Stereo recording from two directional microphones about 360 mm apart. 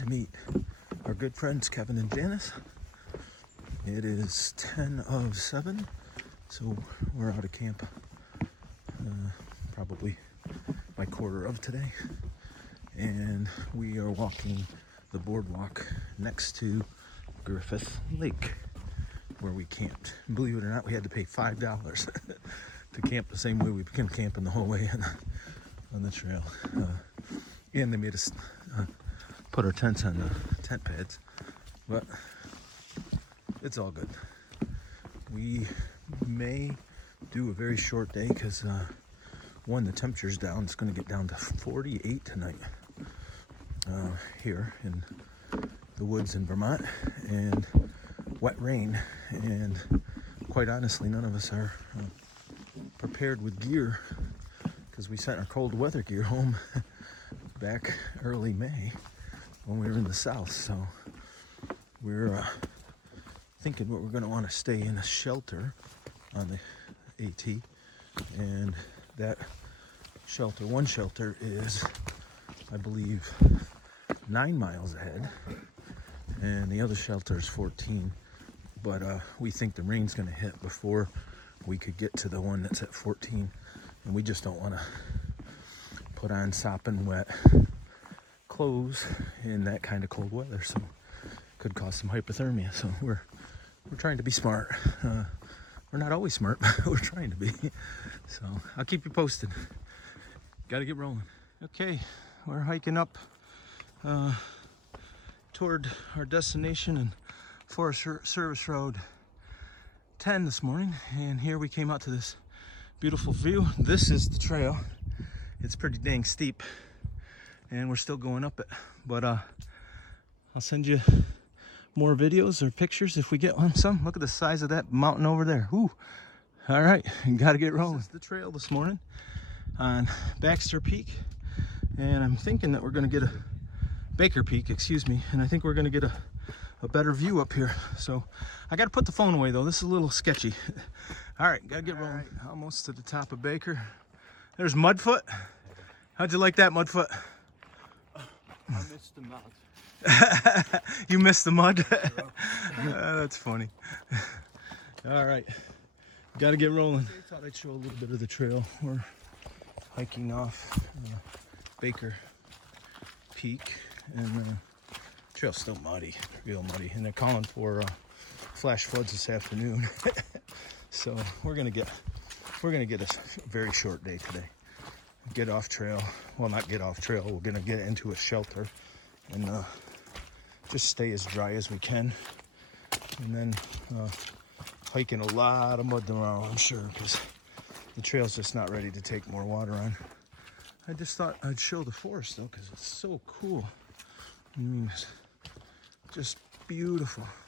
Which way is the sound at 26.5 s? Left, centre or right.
Centre.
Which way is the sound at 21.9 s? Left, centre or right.
Centre.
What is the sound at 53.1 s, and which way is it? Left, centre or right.
Speech, centre.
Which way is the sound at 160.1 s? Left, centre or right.
Centre.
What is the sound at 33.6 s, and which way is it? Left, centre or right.
Speech, centre.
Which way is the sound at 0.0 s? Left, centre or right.
Centre.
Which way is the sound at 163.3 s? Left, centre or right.
Centre.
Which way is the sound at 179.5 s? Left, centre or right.
Centre.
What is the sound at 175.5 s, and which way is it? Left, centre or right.
Speech, centre.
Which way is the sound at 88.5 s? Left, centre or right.
Centre.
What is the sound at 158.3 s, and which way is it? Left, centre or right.
Speech, centre.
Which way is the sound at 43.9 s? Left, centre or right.
Centre.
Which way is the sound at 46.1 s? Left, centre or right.
Centre.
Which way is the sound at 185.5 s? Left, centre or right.
Right.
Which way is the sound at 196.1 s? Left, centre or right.
Centre.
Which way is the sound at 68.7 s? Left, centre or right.
Centre.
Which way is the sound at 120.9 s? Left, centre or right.
Centre.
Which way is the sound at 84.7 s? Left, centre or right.
Centre.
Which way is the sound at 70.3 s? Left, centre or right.
Centre.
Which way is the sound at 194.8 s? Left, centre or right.
Centre.